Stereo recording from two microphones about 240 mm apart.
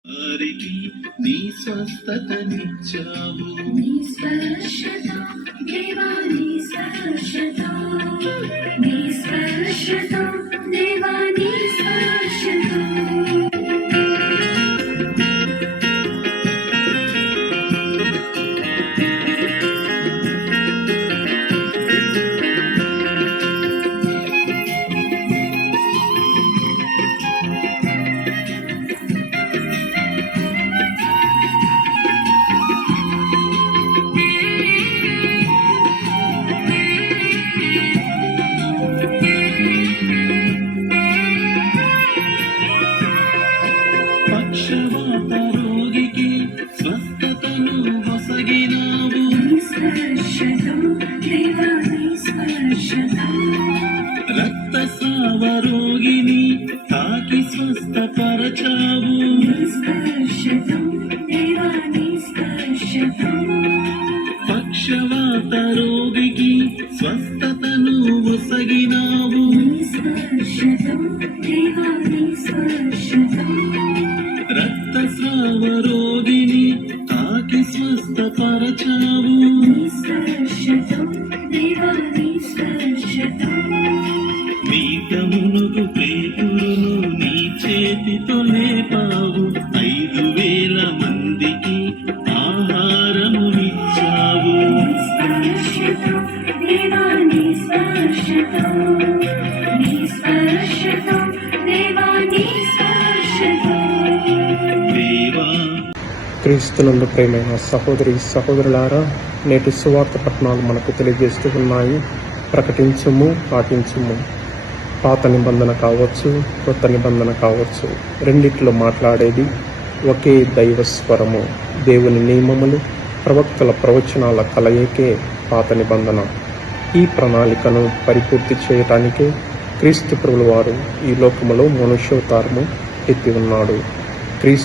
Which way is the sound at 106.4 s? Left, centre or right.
Centre.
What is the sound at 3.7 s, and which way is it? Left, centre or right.
Music, right.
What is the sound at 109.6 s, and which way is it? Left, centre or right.
Speech, centre.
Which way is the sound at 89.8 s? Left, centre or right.
Right.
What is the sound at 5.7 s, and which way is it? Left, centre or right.
Music, right.